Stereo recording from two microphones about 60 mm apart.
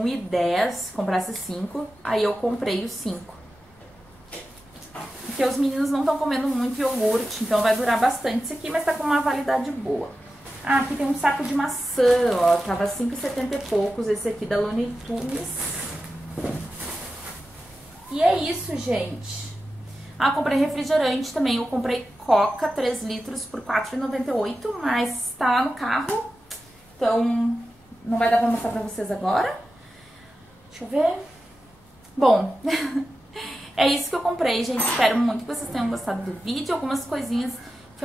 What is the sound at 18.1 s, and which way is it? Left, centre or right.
A woman's voice, centre.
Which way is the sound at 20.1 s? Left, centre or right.
Centre.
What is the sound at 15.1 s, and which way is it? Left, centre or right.
A woman's voice, centre.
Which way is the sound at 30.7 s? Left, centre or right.
Centre.